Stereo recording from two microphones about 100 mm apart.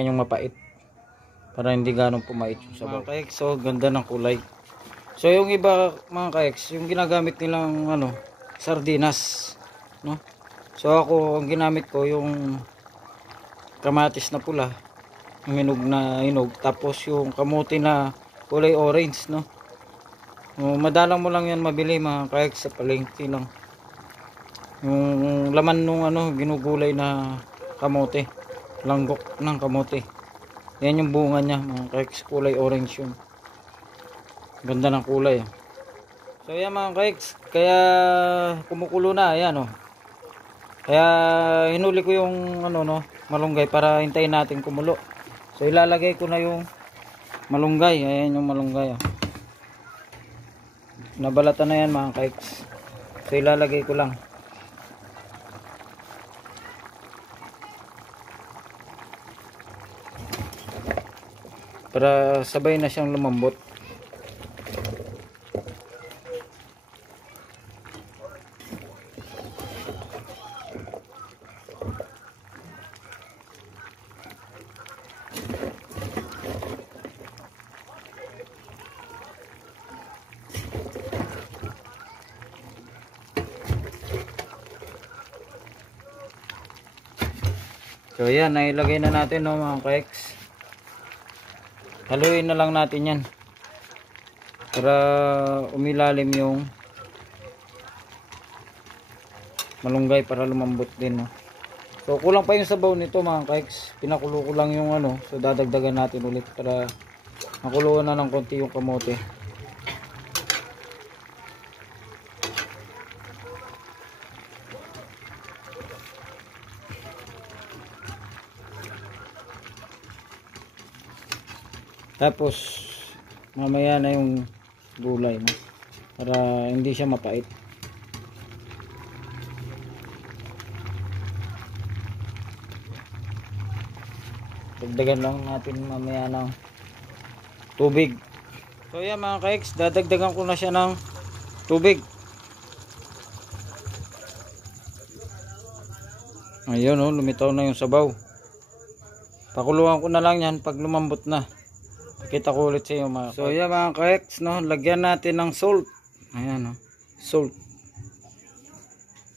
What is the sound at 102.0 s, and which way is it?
Speech, 25° left (ahead or behind).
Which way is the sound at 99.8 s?
10° left (ahead or behind).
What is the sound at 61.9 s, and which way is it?
Speech, 5° left (ahead or behind).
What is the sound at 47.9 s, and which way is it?
Speech, 10° left (ahead or behind).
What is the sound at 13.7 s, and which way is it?
Speech, centre (ahead or behind).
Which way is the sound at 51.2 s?
5° left (ahead or behind).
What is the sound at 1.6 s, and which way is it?
Speech, 5° right (ahead or behind).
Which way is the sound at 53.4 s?
25° left (ahead or behind).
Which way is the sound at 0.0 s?
5° right (ahead or behind).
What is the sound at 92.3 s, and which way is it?
Speech, centre (ahead or behind).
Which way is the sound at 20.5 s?
5° right (ahead or behind).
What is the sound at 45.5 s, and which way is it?
Speech, 40° left (ahead or behind).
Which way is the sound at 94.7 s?
Centre (ahead or behind).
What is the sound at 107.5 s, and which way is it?
Speech, 50° left (ahead or behind).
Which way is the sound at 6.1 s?
5° left (ahead or behind).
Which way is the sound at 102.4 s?
35° left (ahead or behind).